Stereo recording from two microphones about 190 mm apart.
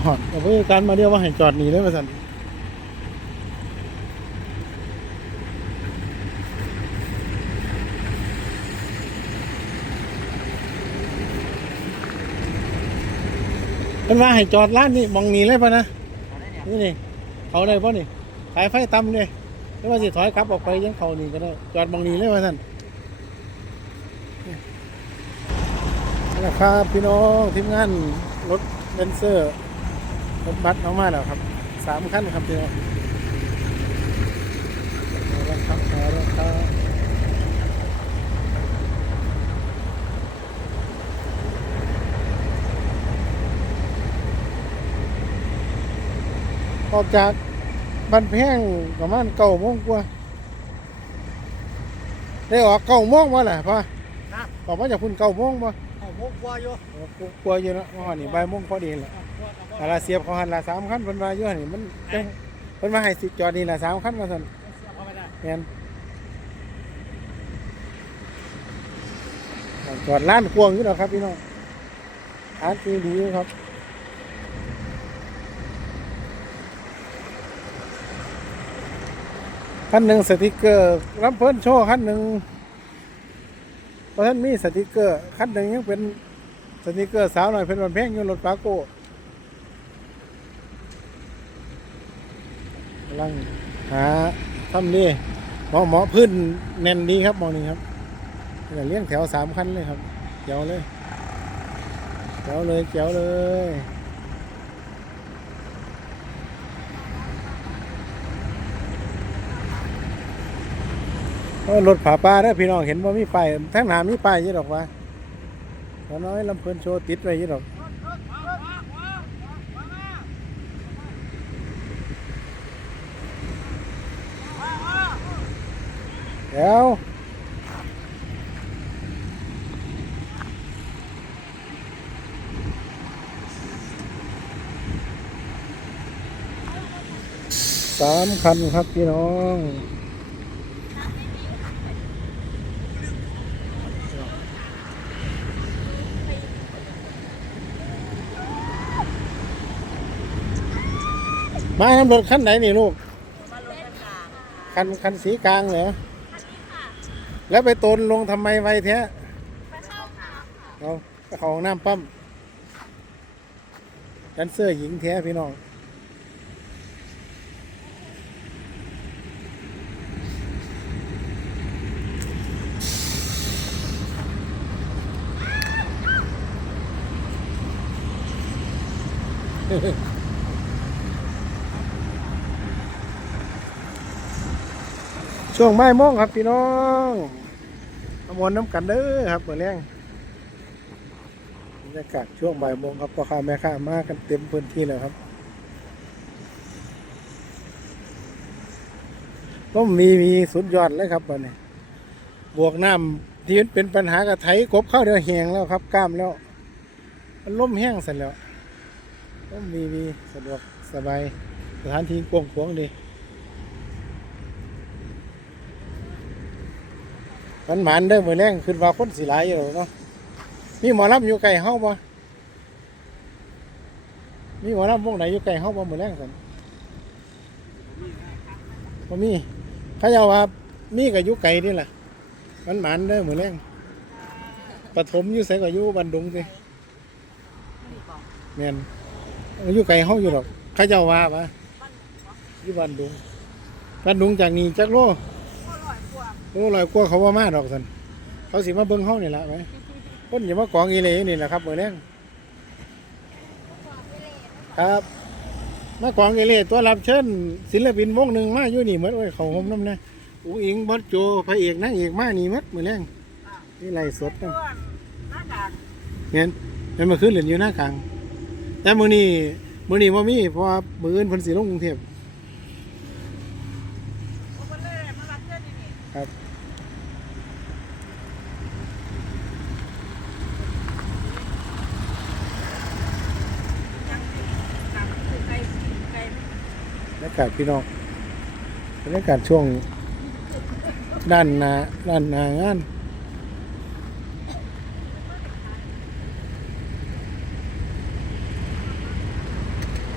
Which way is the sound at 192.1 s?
15° right (ahead or behind).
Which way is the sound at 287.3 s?
15° right (ahead or behind).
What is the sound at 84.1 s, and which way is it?
Speech, 10° right (ahead or behind).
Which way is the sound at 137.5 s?
55° right (ahead or behind).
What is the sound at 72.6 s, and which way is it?
Speech, 15° right (ahead or behind).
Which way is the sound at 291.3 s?
30° right (ahead or behind).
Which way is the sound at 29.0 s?
25° right (ahead or behind).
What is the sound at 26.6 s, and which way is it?
Speech, 20° right (ahead or behind).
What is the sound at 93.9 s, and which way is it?
Speech, 20° right (ahead or behind).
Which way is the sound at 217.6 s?
25° right (ahead or behind).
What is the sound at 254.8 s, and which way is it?
Speech, 35° right (ahead or behind).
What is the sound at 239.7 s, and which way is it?
Speech, 40° right (ahead or behind).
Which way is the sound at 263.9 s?
10° right (ahead or behind).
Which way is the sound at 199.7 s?
20° right (ahead or behind).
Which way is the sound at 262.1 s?
20° right (ahead or behind).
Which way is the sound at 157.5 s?
15° right (ahead or behind).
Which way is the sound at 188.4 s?
10° right (ahead or behind).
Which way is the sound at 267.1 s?
30° right (ahead or behind).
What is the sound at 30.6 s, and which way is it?
Speech, 20° right (ahead or behind).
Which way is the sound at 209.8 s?
25° right (ahead or behind).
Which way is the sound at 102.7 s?
25° right (ahead or behind).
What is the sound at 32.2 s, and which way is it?
Speech, 25° right (ahead or behind).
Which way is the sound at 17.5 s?
45° right (ahead or behind).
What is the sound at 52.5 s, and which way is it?
Speech, 20° right (ahead or behind).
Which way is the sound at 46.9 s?
20° right (ahead or behind).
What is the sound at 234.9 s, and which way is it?
Speech, 50° right (ahead or behind).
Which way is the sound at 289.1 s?
15° right (ahead or behind).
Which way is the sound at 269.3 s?
30° right (ahead or behind).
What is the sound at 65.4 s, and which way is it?
Speech, 10° right (ahead or behind).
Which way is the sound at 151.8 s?
25° right (ahead or behind).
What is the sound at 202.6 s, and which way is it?
Speech, 35° right (ahead or behind).